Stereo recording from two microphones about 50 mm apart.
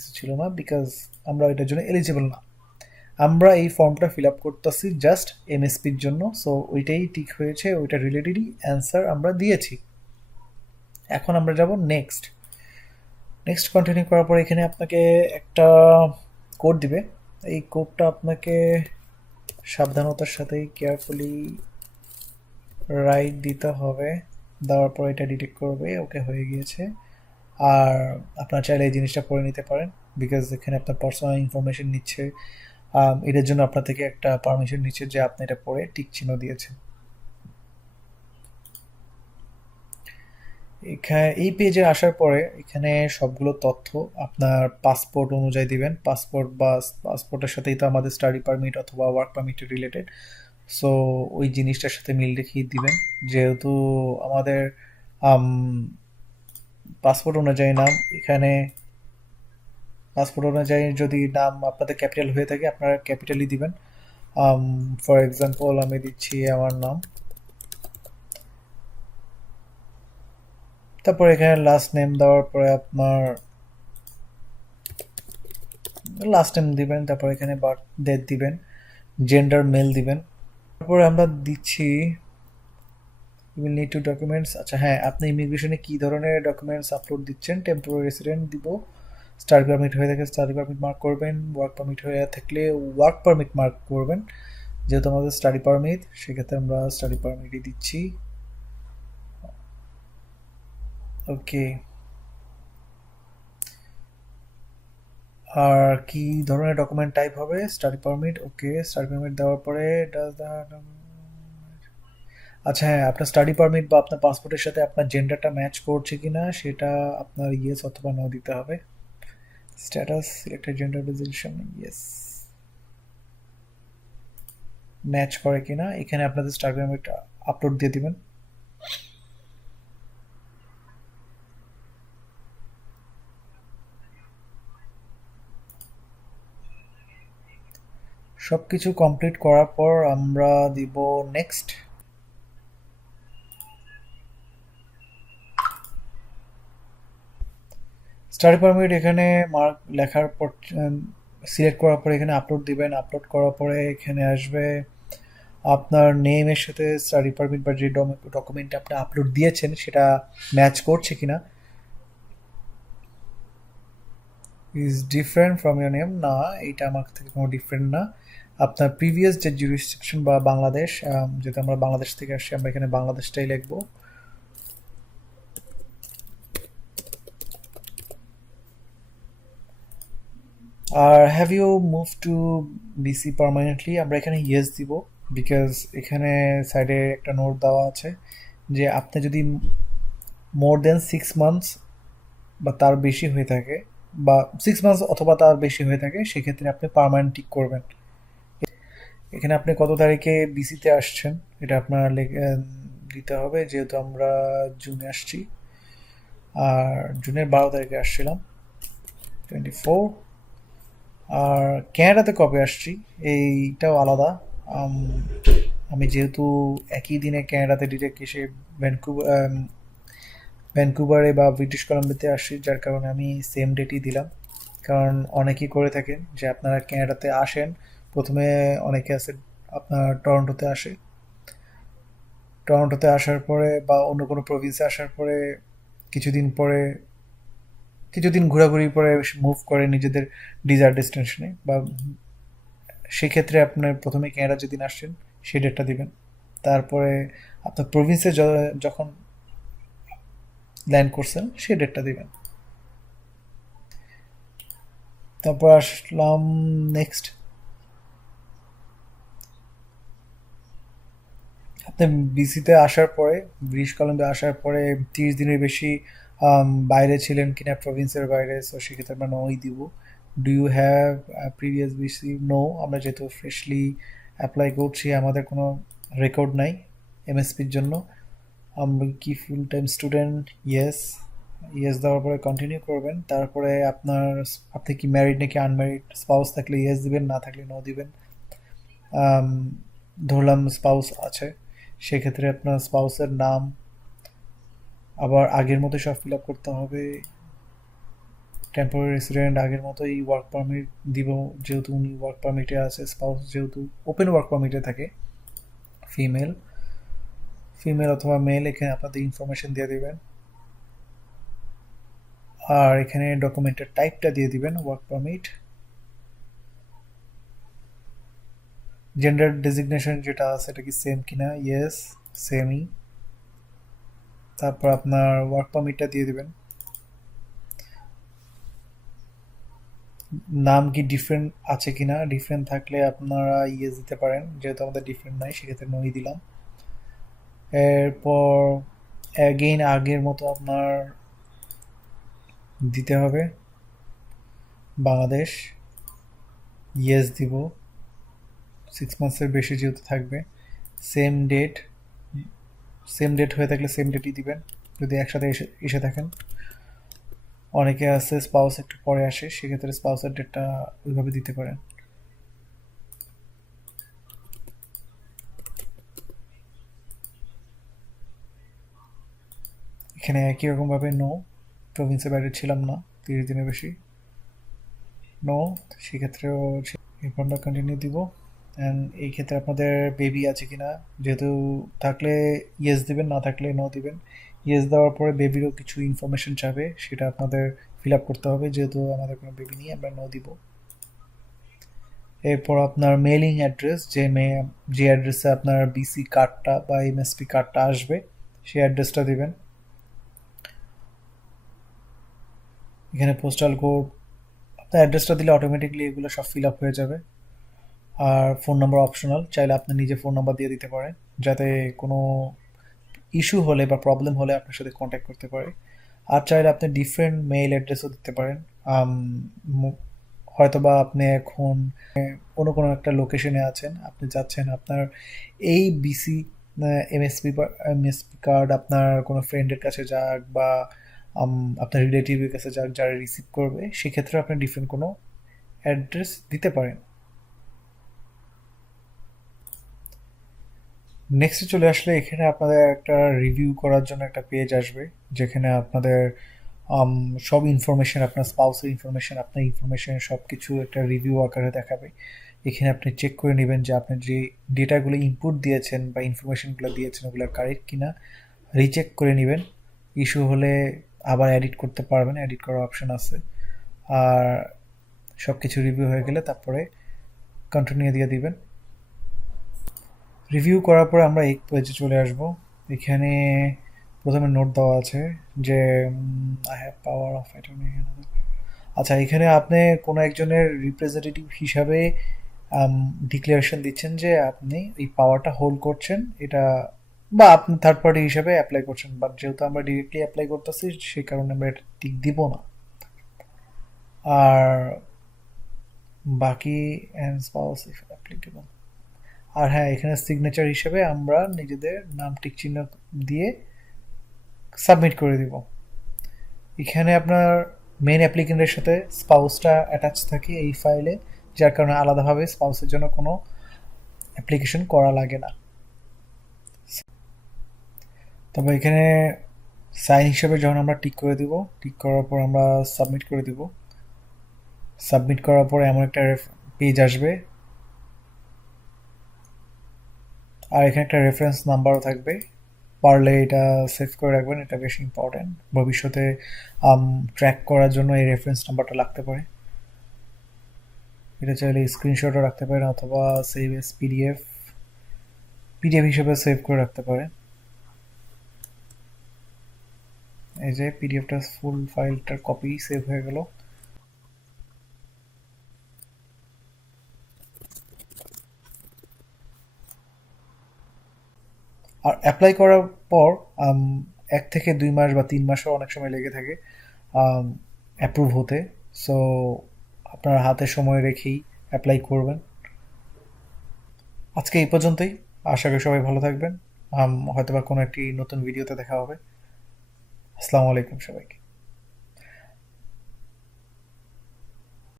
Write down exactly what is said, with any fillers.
ছিল না বিকজ আমরা এটার জন্য এলিজিবল না। আমরা এই ফর্মটা ফিল আপ করতেছি জাস্ট এমএসপির জন্য, সো ওইটাই ঠিক হয়েছে, ওইটা রিলেটেডই অ্যান্সার আমরা দিয়েছি। এখন আমরা যাব নেক্সট নেক্সট কন্টিনিউ করার পর এখানে আপনাকে একটা কোড দিবে। এই কোডটা আপনাকে সাবধানতার সাথে কেয়ারফুলি রাইট দিতে হবে, দেওয়ার পর এটা ডিটেক্ট করবে ওকে হয়ে গিয়েছে। আর আপনার চাইলে এই জিনিসটা করে নিতে পারেন বিকজ এখানে আপনার পার্সোনাল ইনফরমেশন নিচ্ছে, এটার জন্য আপনার থেকে একটা পারমিশন নিচ্ছে যে আপনি এটা পড়ে টিক চিহ্ন দিয়েছেন। এখানে এই পেজে আসার পরে এখানে সবগুলো তথ্য আপনার পাসপোর্ট অনুযায়ী দিবেন। পাসপোর্ট বা পাসপোর্টের সাথেই তো আমাদের স্টাডি পারমিট অথবা ওয়ার্ক পারমিট রিলেটেড, সো ওই জিনিসটার সাথে মিল রেখেই দিবেন। যেহেতু আমাদের পাসপোর্ট অনুযায়ী নাম, এখানে পাসপোর্ট অনুযায়ী যদি নাম আপনাদের ক্যাপিটাল হয়ে থাকে আপনারা ক্যাপিটালই দিবেন। ফর এক্সাম্পল আমি দিচ্ছি আমার নাম, তারপর এখানে লাস্ট নেম দেওয়ার পরে আপনার লাস্ট নেম দিবেন, তারপর এখানে বার্থ ডেট দিবেন, জেন্ডার মেল দিবেন। তারপরে আমরা দিচ্ছি you will need to documents. আচ্ছা হ্যাঁ, আপনি ইমিগ্রেশনে কী ধরনের ডকুমেন্টস আপলোড দিচ্ছেন। টেম্পোরারি রেসিডেন্ট দিব, স্টাডি পারমিট হয়ে থাকে স্টাডি পারমিট মার্ক করবেন, ওয়ার্ক পারমিট হয়ে থাকলে ওয়ার্ক পারমিট মার্ক করবেন। যেহেতু আমাদের স্টাডি পারমিট সেক্ষেত্রে আমরা স্টাডি পারমিটই দিচ্ছি। ওকে, আর কি ধরনের ডকুমেন্ট টাইপ হবে স্টাডি পারমিট। ওকে, স্টাডি পারমিট দেওয়ার পরে ডাজ দ্য আচ্ছা হ্যাঁ, আপনার স্টাডি পারমিট বা আপনার পাসপোর্টের সাথে আপনার জেন্ডারটা ম্যাচ করছে কি না সেটা আপনার ইয়েস অথবা নো দিতে হবে। Status selected gender resolution yes, match করে কিনা এখানে আপনাদের স্টাডি পারমিট আপলোড দিয়ে দিবেন। সব কিছু কমপ্লিট করার পর আমরা দিব নেক্সট। স্টাডি পারমিট এখানে মার্ক লেখার পর সিলেক্ট করার পরে এখানে আপলোড দিবেন। আপলোড করার পরে এখানে আসবে আপনার নেমের সাথে স্টাডি পারমিট বা যে ডকুমেন্ট আপনি আপলোড দিয়েছেন সেটা ম্যাচ করছে কিনা। Is different from your name, না এইটা আমার থেকে কোনো ডিফারেন্ট না। আপনার প্রিভিয়াস যে জুরিসডিকশন বা বাংলাদেশ, যেহেতু আমরা বাংলাদেশ থেকে আসছি আমরা এখানে বাংলাদেশটাই লিখবো। আর have you move to BC permanently, আমরা এখানে ইয়েস দিব বিকজ এখানে সাইডে একটা নোট দেওয়া আছে যে আপনি যদি মোর দেন সিক্স মান্থস বা তার বেশি হয়ে থাকে বা সিক্স মান্থস অথবা তার বেশি হয়ে থাকে সেক্ষেত্রে আপনি পার্মানেন্ট টিক করবেন। এখানে আপনি কত তারিখে বিসিতে আসছেন এটা আপনার দিতে হবে, যেহেতু আমরা জুনে আসছি আর জুনের বারো তারিখে আসছিলাম টোয়েন্টি ফোর। আর ক্যানাডাতে কবে আসছি এইটাও আলাদা। আমি যেহেতু একই দিনে ক্যানাডাতে ডিরেক্ট এসে ভ্যানকুভার ভ্যানকুভারে বা ব্রিটিশ কলাম্বিয়াতে আসছি, যার কারণে আমি সেম ডেটই দিলাম। কারণ অনেকেই করে থাকেন যে আপনারা ক্যানাডাতে আসেন, প্রথমে অনেকে আছে আপনার টরন্টোতে আসে, টরন্টোতে আসার পরে বা অন্য কোনো প্রভিন্সে আসার পরে কিছুদিন পরে কিছুদিন ঘোরাঘুরির পরে মুভ করে নিজেদের ডিজায়ার ডেস্টিনেশনে, বা সেক্ষেত্রে আপনার প্রথমে ক্যানাডা যেদিন আসছেন সেই ডেটটা দিবেন। তারপরে আপনার প্রভিন্সে যখন ল্যান্ড করছেন সেই ডেটটা দিবেন। তারপর আসলাম নেক্সট। আপনি বিসিতে আসার পরে ব্রিটিশ কলাম্বিয়া আসার পরে তিরিশ দিনের বেশি বাইরে ছিলেন কিনা প্রভিন্সের বাইরে, সো সেক্ষেত্রে আমরা নোই দিব। Do you have previous BC, no. আমরা যেহেতু ফ্রেশলি অ্যাপ্লাই করছি আমাদের কোনো রেকর্ড নাই এমএসপির জন্য। আমরা কি full time student, yes yes দেওয়ার পরে কন্টিনিউ করবেন। তারপরে আপনার আপনি কি ম্যারিড নাকি আনম্যারিড, স্পাউস থাকলে ইয়েস দিবেন, না থাকলে নো দিবেন। ধরলাম স্পাউস আছে, সেক্ষেত্রে আপনার স্পাউসের নাম আবার আগের মতো সব ফিল আপ করতে হবে। টেম্পোরারি রেসিডেন্ট আগের মতোই ওয়ার্ক পারমিট দিব, যেহেতু উনি ওয়ার্ক পারমিটে আছে। স্পাউস যেহেতু ওপেন ওয়ার্ক পারমিটে থাকে, ফিমেল ফিমেল অথবা মেল এখানে আপনাদের ইনফরমেশন দিয়ে দিবেন। আর এখানে ডকুমেন্টের টাইপটা দিয়ে দিবেন ওয়ার্ক পারমিট। জেন্ডার ডেজিগনেশন যেটা আছে এটা কি সেম কিনা, ইয়েস সেমই। তারপর আপনার ওয়ার্ক পারমিটটা দিয়ে দিবেন। নাম কি ডিফারেন্ট আছে কিনা, ডিফারেন্ট থাকলে আপনারা ইয়েস দিতে পারেন, যেহেতু আমাদের ডিফারেন্ট নাই সেক্ষেত্রে নই দিলাম। এরপর অ্যাগেইন আগের মতো আপনার দিতে হবে বাংলাদেশ, ইয়েস দিব, সিক্স মান্থসের বেশি যেহেতু থাকবে। সেম ডেট সেম ডেট হয়ে থাকলে সেম ডেটই দিবেন যদি একসাথে এসে এসে থাকেন। অনেকে আছে স্পাউস একটু পরে আসে, সেক্ষেত্রে স্পাউসের ডেটটা ওইভাবে দিতে পারেন। এখানে একই রকমভাবে নো, প্রভিন্সের বাইরে ছিলাম না তিরিশ দিনের বেশি, নো, সেক্ষেত্রেও এরপর আমরা কন্টিনিউ দিব। অ্যান্ড এই ক্ষেত্রে আপনাদের বেবি আছে কিনা, যেহেতু থাকলে ইয়েস দিবেন, না থাকলে নো দিবেন। ইয়েস দেওয়ার পরে বেবিরও কিছু ইনফরমেশন চাবে, সেটা আপনাদের ফিল আপ করতে হবে, যেহেতু আমাদের কোনো বেবি নিয়ে আমরা নো দিব। এরপর আপনার মেলিং অ্যাড্রেস, যে মে যে অ্যাড্রেসে আপনার বিসি কার্ডটা বা এমএসপি কার্ডটা আসবে সেই অ্যাড্রেসটা দিবেন। এখানে পোস্টাল কোড, আপনার অ্যাড্রেসটা দিলে অটোমেটিকলি এগুলো সব ফিল আপ হয়ে যাবে। আর ফোন নাম্বার অপশনাল, চাইলে আপনি নিজে ফোন নাম্বার দিয়ে দিতে পারেন, যাতে কোনো ইস্যু হলে বা প্রবলেম হলে আপনার সাথে কন্ট্যাক্ট করতে পারে। আর চাইলে আপনি ডিফারেন্ট মেইল অ্যাড্রেসও দিতে পারেন, হয়তো বা আপনি এখন কোনো কোনো একটা লোকেশনে আছেন, আপনি যাচ্ছেন, আপনার এই বিসি এমএসপি এমএসপি কার্ড আপনার কোনো ফ্রেন্ডের কাছে যাক বা আপনার রিলেটিভের কাছে যাক যারা রিসিভ করবে, সেক্ষেত্রে আপনি ডিফারেন্ট কোনো অ্যাড্রেস দিতে পারেন। নেক্সটে চলে আসলে এখানে আপনাদের একটা রিভিউ করার জন্য একটা পেজ আসবে, যেখানে আপনাদের সব ইনফরমেশন, আপনার স্পাউসের ইনফরমেশন, আপনার ইনফরমেশন সব কিছু একটা রিভিউ আকারে দেখাবে। এখানে আপনি চেক করে নেবেন যে আপনি যে ডেটাগুলো ইনপুট দিয়েছেন বা ইনফরমেশনগুলো দিয়েছেন ওগুলো কারেক্ট কিনা, রিচেক করে নেবেন। ইস্যু হলে আবার এডিট করতে পারবেন, এডিট করার অপশন আছে। আর সব কিছু রিভিউ হয়ে গেলে তারপরে কন্টিনিউ দিয়ে দিবেন। রিভিউ করার পরে আমরা এই পেজে চলে আসব। এখানে প্রথমে নোট দেওয়া আছে যে I have power of attorney. আচ্ছা, এখানে আপনি কোনো একজনের রিপ্রেজেন্টেটিভ হিসাবে ডিক্লারেশন দিচ্ছেন যে আপনি এই পাওয়ারটা হোল্ড করছেন, এটা বা আপনি থার্ড পার্টি হিসাবে অ্যাপ্লাই করছেন। বাট যেহেতু আমরা ডিরেক্টলি অ্যাপ্লাই করতেছি সেই কারণে আমরা এটা টিক দিব না। আর বাকি অ্যান্ড স্পাউস ইফ অ্যাপ্লিকেবল, আর হ্যাঁ এখানে সিগনেচার হিসেবে আমরা নিজেদের নাম টিক চিহ্ন দিয়ে সাবমিট করে দিব। এখানে আপনার মেইন অ্যাপ্লিকেন্টের সাথে স্পাউসটা অ্যাটাচ থাকে এই ফাইলে, যার কারণে আলাদাভাবে স্পাউসের জন্য কোনো অ্যাপ্লিকেশন করা লাগে না। তবে এখানে সাইন হিসেবে যখন আমরা টিক করে দিব, টিক করার পর আমরা সাবমিট করে দিব। সাবমিট করার পরে এমন একটা পেজ আসবে, আর এখানে একটা রেফারেন্স নাম্বারও থাকবে, পারলে এটা সেভ করে রাখবেন, এটা বেশ ইম্পর্টেন্ট। ভবিষ্যতে ট্র্যাক করার জন্য এই রেফারেন্স নাম্বারটা লাগতে পারে। এটা চাইলে স্ক্রিনশটও রাখতে পারেন অথবা সেভ এস পিডিএফ পিডিএফ হিসেবে সেভ করে রাখতে পারেন। এই যে পিডিএফটা ফুল ফাইলটার কপি সেভ হয়ে গেল। আর অ্যাপ্লাই করার পর এক থেকে দুই মাস বা তিন মাসও অনেক সময় লেগে থাকে অ্যাপ্রুভ হতে। সো আপনার হাতে সময় রেখেই অ্যাপ্লাই করবেন। আজকে এই পর্যন্তই, আশা করি সবাই ভালো থাকবেন। হয়তো বা কোনো একটি নতুন ভিডিওতে দেখা হবে। আসসালামু আলাইকুম সবাইকে।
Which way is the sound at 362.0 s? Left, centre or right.
Centre.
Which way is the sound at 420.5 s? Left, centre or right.
Centre.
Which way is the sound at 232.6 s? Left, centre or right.
Centre.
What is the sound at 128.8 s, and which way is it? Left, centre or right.
Cat, centre.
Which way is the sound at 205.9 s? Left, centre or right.
Centre.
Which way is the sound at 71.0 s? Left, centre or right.
Centre.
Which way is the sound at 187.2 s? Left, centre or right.
Centre.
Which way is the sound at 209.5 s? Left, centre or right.
Centre.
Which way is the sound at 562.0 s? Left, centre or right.
Centre.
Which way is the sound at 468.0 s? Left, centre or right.
Centre.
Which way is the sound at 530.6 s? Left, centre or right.
Centre.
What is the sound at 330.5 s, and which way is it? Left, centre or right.
Speech, centre.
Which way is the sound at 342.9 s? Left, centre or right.
Centre.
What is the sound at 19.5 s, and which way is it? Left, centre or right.
Squish, centre.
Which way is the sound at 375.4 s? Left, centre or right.
Centre.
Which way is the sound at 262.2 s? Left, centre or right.
Centre.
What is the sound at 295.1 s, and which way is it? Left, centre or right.
Speech, centre.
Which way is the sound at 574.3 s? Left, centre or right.
Centre.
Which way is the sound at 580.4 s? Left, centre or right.
Centre.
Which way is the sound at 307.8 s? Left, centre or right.
Centre.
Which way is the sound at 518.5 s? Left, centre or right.
Centre.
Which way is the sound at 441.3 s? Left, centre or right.
Centre.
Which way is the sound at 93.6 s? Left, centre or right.
Centre.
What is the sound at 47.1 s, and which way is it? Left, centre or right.
Speech, centre.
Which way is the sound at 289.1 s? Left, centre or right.
Centre.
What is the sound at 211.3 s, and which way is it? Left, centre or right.
Speech, centre.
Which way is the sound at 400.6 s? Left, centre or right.
Centre.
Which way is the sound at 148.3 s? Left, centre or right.
Centre.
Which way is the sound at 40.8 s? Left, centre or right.
Centre.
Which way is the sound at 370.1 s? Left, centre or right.
Centre.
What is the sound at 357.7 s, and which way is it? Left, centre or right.
Speech, centre.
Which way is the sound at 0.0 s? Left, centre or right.
Centre.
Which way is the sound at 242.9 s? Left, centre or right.
Centre.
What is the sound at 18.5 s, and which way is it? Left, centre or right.
Speech, centre.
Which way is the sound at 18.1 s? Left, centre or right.
Centre.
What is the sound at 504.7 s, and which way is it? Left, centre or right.
Speech, centre.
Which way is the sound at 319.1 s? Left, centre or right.
Centre.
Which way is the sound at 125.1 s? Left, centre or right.
Centre.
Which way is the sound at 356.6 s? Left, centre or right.
Centre.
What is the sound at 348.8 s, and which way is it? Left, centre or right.
Speech, centre.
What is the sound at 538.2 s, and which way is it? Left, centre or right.
Speech, centre.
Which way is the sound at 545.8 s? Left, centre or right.
Centre.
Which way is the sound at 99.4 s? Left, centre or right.
Left.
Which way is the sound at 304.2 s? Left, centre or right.
Centre.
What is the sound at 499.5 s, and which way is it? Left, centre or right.
Speech, centre.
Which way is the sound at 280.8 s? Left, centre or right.
Centre.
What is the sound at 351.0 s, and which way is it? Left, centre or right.
Speech, centre.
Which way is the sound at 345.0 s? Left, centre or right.
Centre.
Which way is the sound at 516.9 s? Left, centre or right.
Centre.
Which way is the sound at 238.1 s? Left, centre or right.
Centre.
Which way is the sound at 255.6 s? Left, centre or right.
Centre.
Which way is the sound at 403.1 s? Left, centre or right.
Centre.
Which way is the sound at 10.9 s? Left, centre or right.
Centre.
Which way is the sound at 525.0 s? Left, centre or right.
Centre.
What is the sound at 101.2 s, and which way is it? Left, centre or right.
Speech, centre.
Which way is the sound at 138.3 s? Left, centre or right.
Centre.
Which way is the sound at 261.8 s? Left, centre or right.
Centre.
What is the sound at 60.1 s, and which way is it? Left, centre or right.
Speech, centre.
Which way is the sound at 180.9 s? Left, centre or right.
Centre.